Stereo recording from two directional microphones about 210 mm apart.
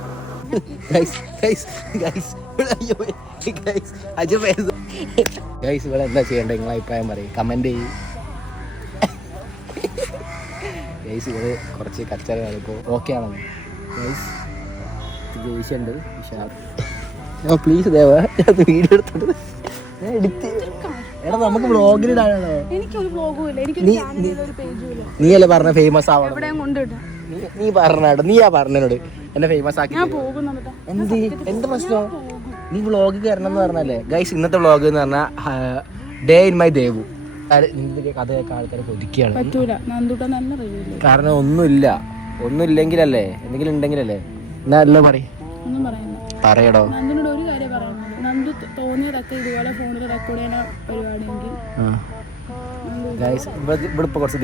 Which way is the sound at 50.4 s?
30° left (ahead or behind).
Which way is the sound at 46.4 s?
35° right (ahead or behind).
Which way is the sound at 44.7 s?
25° right (ahead or behind).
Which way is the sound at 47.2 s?
25° left (ahead or behind).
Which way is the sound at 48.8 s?
65° left (ahead or behind).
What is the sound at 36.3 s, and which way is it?
Speech, centre (ahead or behind).